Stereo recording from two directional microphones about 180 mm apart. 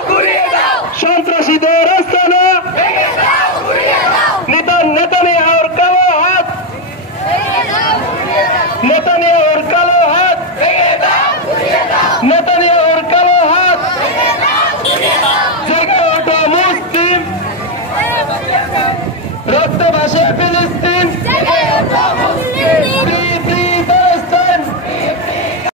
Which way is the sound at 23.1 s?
35° left (ahead or behind).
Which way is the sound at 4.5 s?
45° left (ahead or behind).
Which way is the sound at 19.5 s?
35° left (ahead or behind).